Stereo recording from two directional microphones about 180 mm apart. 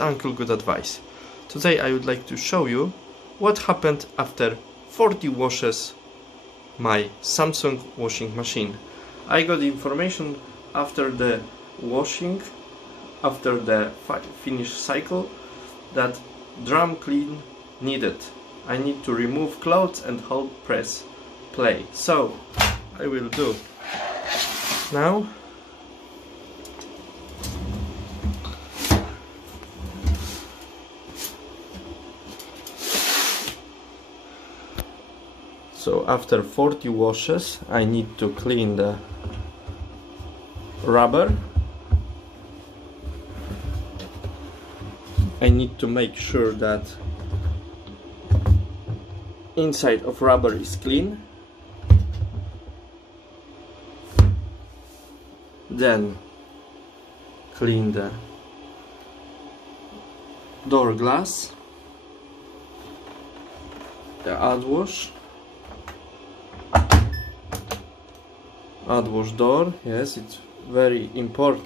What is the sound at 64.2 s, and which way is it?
Speech, 25° left (ahead or behind).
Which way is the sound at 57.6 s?
15° left (ahead or behind).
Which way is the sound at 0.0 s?
5° left (ahead or behind).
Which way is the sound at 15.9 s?
10° left (ahead or behind).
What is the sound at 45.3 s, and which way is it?
Speech, 35° left (ahead or behind).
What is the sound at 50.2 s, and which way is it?
Speech, 20° left (ahead or behind).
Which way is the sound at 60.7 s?
25° left (ahead or behind).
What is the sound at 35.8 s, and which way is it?
Speech, 25° left (ahead or behind).